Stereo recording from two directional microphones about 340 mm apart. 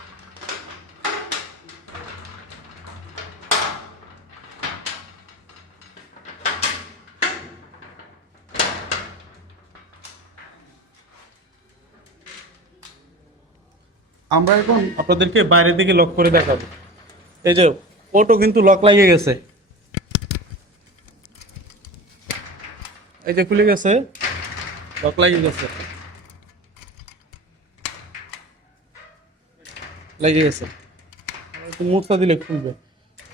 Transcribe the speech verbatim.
আমরা এখন আপনাদেরকে বাইরে থেকে লক করে দেখাবো। এই যে অটো কিন্তু লক লাগিয়ে গেছে, এই যে খুলে গেছে, লক লাগিয়ে গেছে, লাগিয়ে গেছে, একটু মুছটা দিলে খুলবে।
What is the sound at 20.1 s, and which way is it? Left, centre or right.
Scissors, left.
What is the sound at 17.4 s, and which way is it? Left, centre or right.
Speech, centre.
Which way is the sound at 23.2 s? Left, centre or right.
Right.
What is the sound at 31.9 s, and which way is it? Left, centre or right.
Speech, centre.